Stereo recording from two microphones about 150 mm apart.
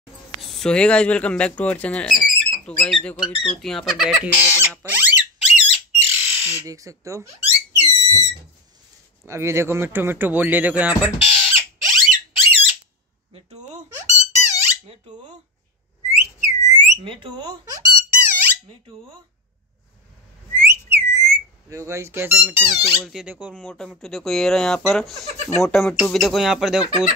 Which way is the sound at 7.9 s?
40° right (ahead or behind).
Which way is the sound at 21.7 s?
20° right (ahead or behind).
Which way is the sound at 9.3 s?
15° right (ahead or behind).